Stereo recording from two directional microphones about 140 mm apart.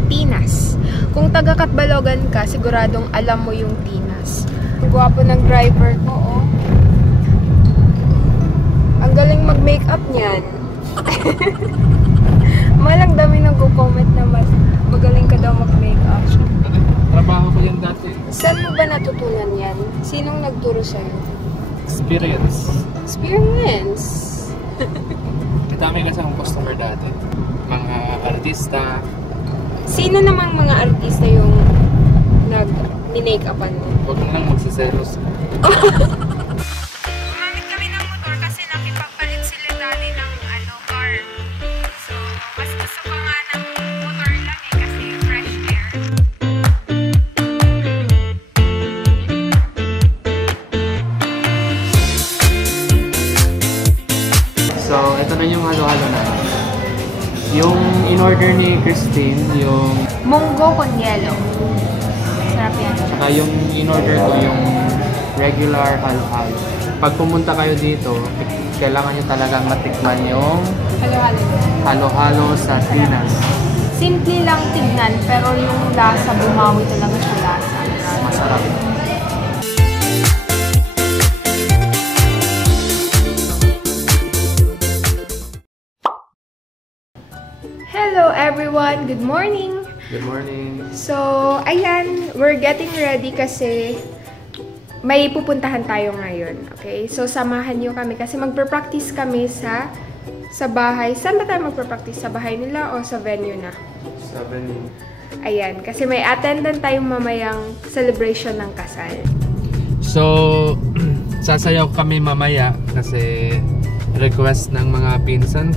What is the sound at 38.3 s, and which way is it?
Music, 15° right (ahead or behind).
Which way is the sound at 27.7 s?
90° right.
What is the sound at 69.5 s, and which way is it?
Speech, 25° right (ahead or behind).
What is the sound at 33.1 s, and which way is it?
Speech, 40° left (ahead or behind).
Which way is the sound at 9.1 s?
30° left (ahead or behind).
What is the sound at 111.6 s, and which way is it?
Speech, 40° right (ahead or behind).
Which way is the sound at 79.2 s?
Centre (ahead or behind).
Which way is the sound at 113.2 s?
45° right (ahead or behind).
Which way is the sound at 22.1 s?
40° right (ahead or behind).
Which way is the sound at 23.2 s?
35° left (ahead or behind).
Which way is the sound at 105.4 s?
5° right (ahead or behind).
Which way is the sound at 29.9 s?
35° left (ahead or behind).